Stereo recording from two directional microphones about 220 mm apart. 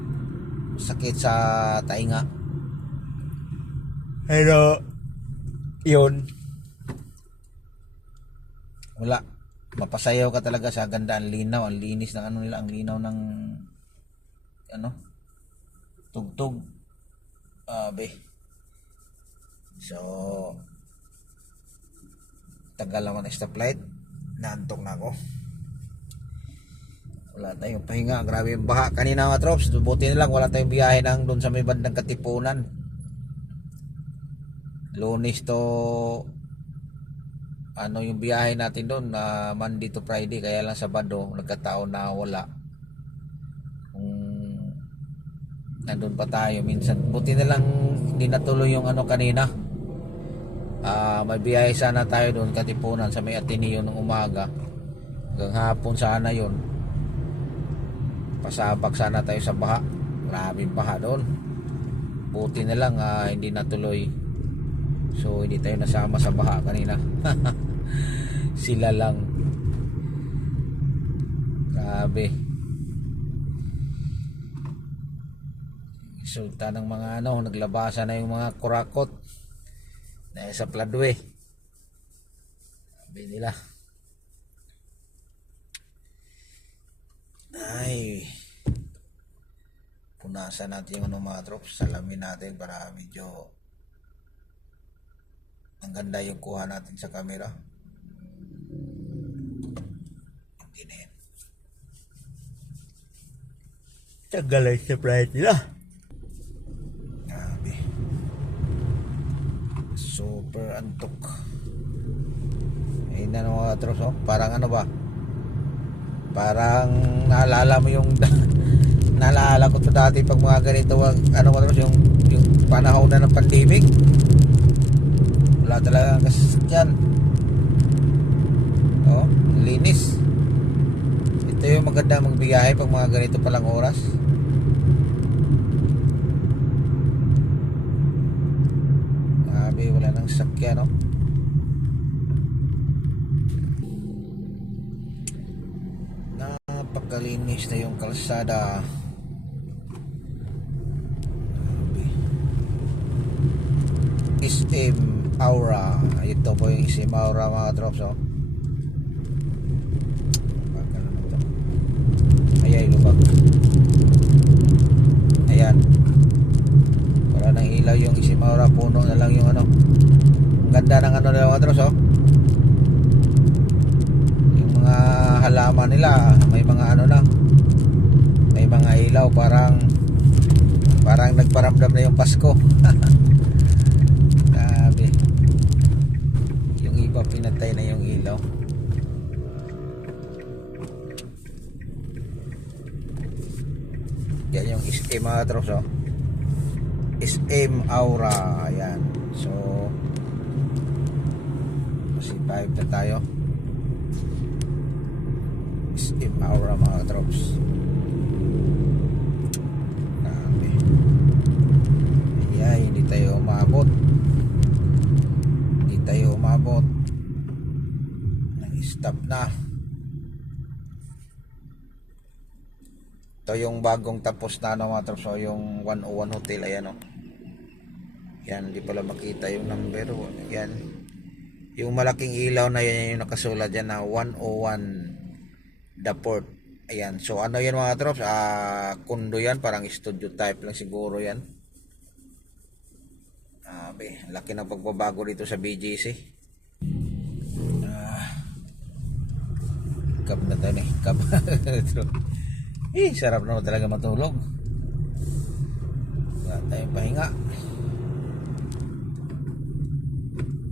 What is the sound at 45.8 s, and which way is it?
Speech, 25° left (ahead or behind).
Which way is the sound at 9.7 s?
25° left (ahead or behind).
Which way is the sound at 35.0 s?
25° left (ahead or behind).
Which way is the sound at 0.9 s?
20° left (ahead or behind).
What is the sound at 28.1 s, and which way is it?
Speech, 20° left (ahead or behind).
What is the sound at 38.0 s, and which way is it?
Speech, 25° left (ahead or behind).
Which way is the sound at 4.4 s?
20° left (ahead or behind).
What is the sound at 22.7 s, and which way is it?
A man's voice, 20° left (ahead or behind).